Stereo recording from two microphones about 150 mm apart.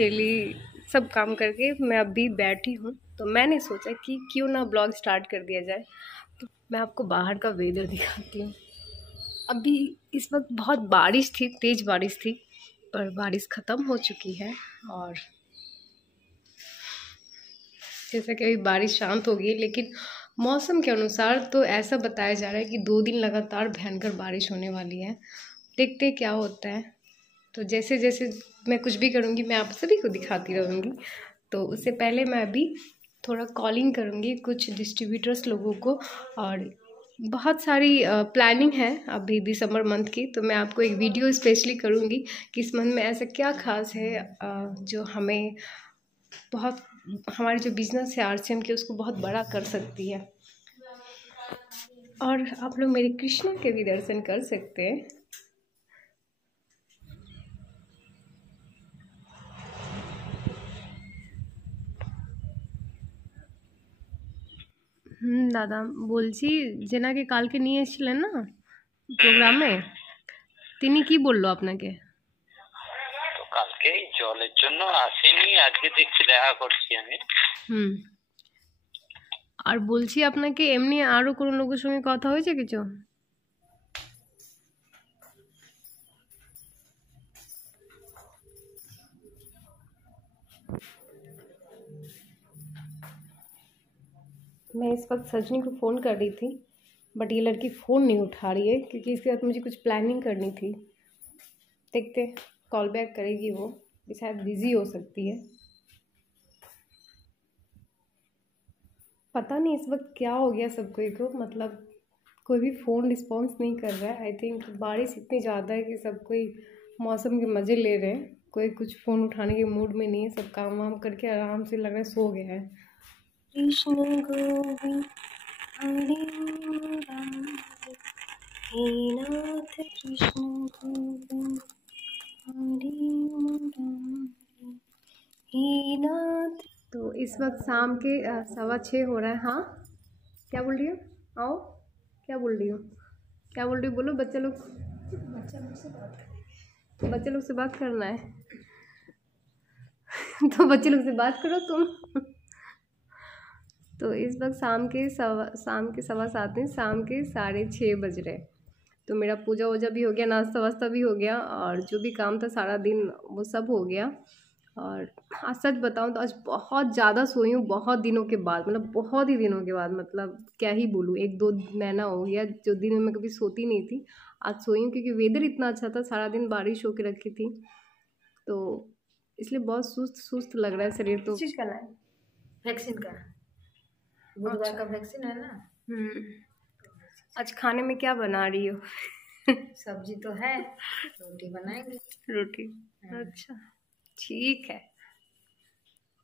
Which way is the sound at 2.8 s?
25° left (ahead or behind).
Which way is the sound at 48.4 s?
5° left (ahead or behind).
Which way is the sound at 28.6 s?
15° right (ahead or behind).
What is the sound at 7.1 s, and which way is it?
Speech, 20° left (ahead or behind).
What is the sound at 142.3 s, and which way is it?
A woman's voice, 10° left (ahead or behind).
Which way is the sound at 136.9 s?
15° right (ahead or behind).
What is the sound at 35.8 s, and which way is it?
A woman's voice, 5° right (ahead or behind).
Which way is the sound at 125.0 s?
40° right (ahead or behind).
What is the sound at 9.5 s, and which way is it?
A woman's voice, 30° left (ahead or behind).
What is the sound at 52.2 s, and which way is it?
A woman's voice, 10° left (ahead or behind).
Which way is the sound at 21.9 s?
10° right (ahead or behind).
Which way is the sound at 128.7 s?
Centre (ahead or behind).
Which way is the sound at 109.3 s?
5° right (ahead or behind).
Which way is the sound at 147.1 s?
5° right (ahead or behind).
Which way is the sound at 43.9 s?
Centre (ahead or behind).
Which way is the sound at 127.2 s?
35° right (ahead or behind).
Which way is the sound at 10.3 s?
5° left (ahead or behind).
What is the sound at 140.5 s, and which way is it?
A woman's voice, 5° left (ahead or behind).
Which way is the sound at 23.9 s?
10° left (ahead or behind).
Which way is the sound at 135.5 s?
Centre (ahead or behind).